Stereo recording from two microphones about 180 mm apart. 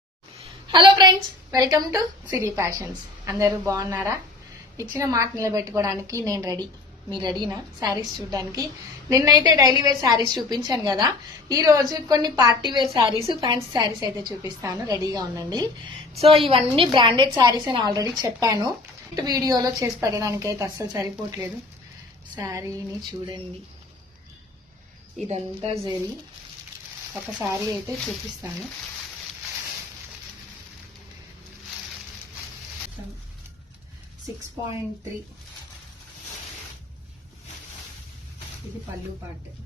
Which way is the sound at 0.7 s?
25° right (ahead or behind).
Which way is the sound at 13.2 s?
30° right (ahead or behind).